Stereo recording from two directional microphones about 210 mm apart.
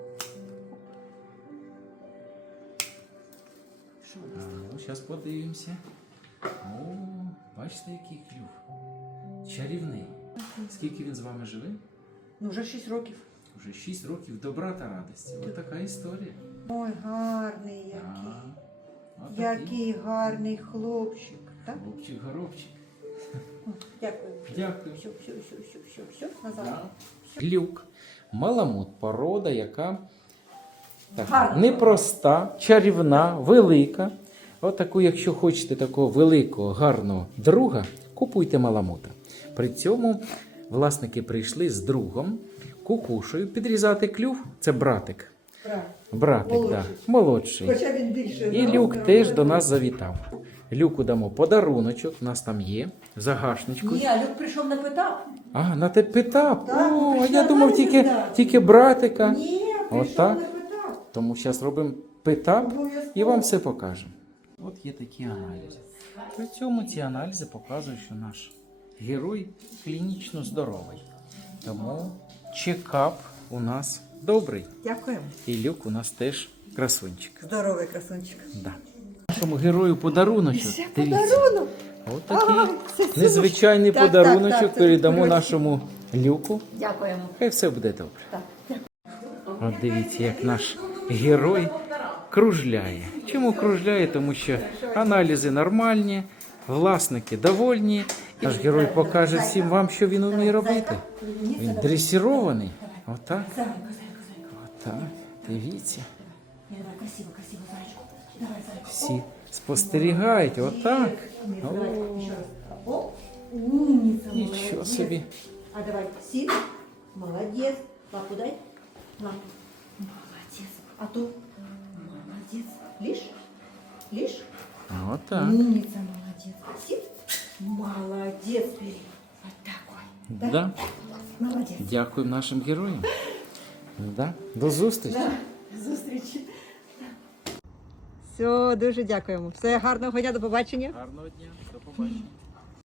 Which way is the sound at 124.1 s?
10° right (ahead or behind).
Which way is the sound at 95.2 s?
5° left (ahead or behind).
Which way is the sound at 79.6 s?
5° right (ahead or behind).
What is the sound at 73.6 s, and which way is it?
Speech, 10° right (ahead or behind).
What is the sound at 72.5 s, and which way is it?
A man's voice, centre (ahead or behind).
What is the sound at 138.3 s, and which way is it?
Speech, 20° right (ahead or behind).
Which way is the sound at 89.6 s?
5° left (ahead or behind).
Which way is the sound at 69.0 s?
10° left (ahead or behind).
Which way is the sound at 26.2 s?
10° right (ahead or behind).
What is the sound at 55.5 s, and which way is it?
Speech, 25° right (ahead or behind).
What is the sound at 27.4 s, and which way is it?
A man's voice, 15° right (ahead or behind).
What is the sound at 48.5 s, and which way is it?
Speech, 10° right (ahead or behind).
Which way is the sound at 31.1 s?
20° right (ahead or behind).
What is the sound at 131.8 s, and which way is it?
Speech, 25° right (ahead or behind).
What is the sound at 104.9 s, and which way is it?
Speech, 15° right (ahead or behind).